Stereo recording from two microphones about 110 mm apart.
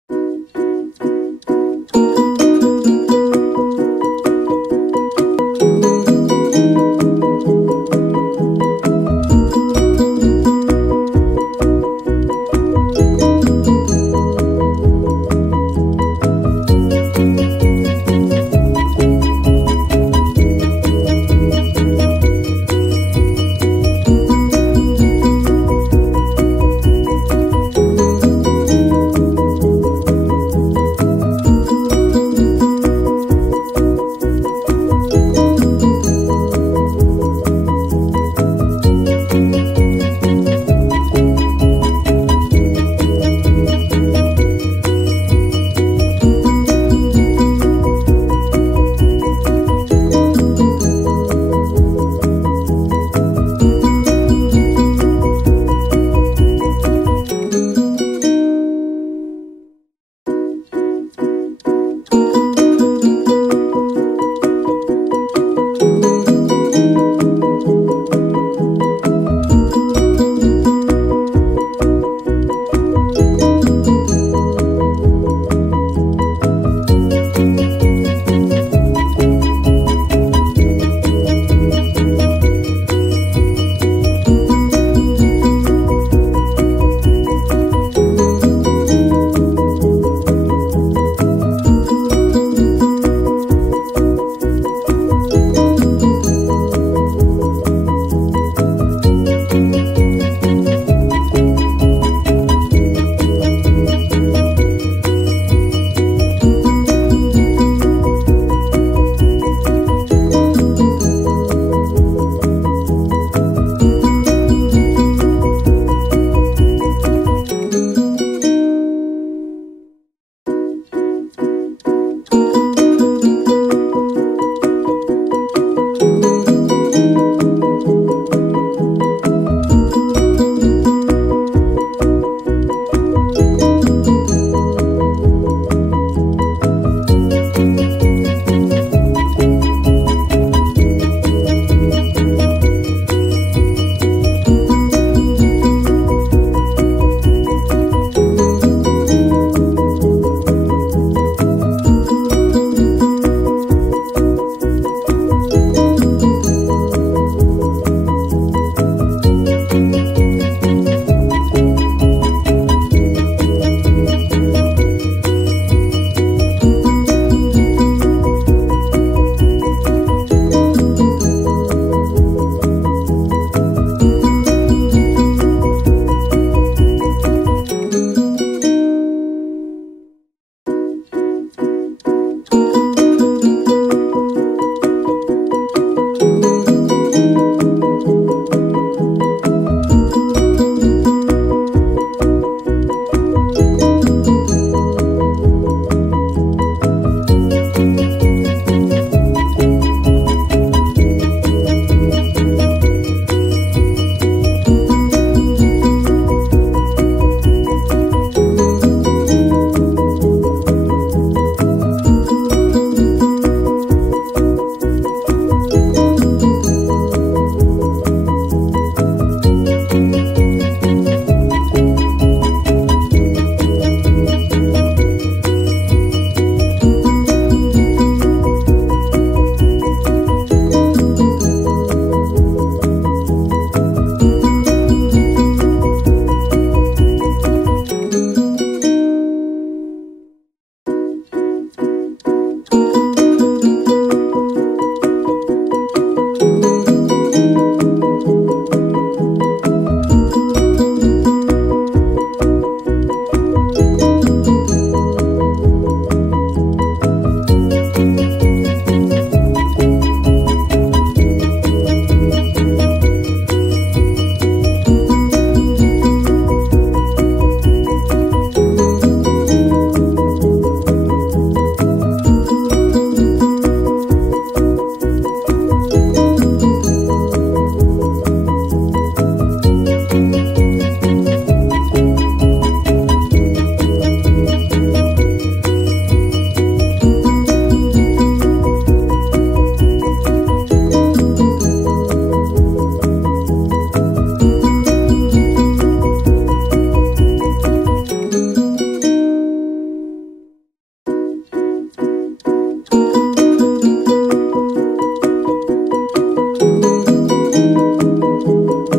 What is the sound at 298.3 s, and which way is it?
Music, 5° right (ahead or behind).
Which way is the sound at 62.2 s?
5° right (ahead or behind).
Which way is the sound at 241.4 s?
15° left (ahead or behind).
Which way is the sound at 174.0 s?
Centre (ahead or behind).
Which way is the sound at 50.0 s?
Centre (ahead or behind).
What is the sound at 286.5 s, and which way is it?
Music, 5° right (ahead or behind).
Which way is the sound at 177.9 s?
5° right (ahead or behind).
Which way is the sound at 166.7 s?
Centre (ahead or behind).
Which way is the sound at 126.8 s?
Centre (ahead or behind).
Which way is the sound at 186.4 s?
5° right (ahead or behind).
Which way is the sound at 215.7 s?
Centre (ahead or behind).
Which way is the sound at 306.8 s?
5° right (ahead or behind).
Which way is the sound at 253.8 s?
Centre (ahead or behind).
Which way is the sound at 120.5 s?
15° left (ahead or behind).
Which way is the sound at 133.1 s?
Centre (ahead or behind).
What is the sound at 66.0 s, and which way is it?
Music, 5° right (ahead or behind).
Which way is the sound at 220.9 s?
5° left (ahead or behind).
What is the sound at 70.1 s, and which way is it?
Music, centre (ahead or behind).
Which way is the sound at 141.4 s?
5° left (ahead or behind).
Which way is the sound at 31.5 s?
5° right (ahead or behind).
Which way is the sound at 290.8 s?
Centre (ahead or behind).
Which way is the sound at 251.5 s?
Centre (ahead or behind).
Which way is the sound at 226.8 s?
5° right (ahead or behind).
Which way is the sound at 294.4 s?
Centre (ahead or behind).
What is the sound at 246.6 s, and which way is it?
Music, 5° right (ahead or behind).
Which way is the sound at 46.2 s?
5° right (ahead or behind).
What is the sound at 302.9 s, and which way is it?
Music, 10° right (ahead or behind).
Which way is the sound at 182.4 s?
5° right (ahead or behind).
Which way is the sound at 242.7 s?
5° right (ahead or behind).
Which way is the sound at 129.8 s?
Centre (ahead or behind).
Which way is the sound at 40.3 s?
Centre (ahead or behind).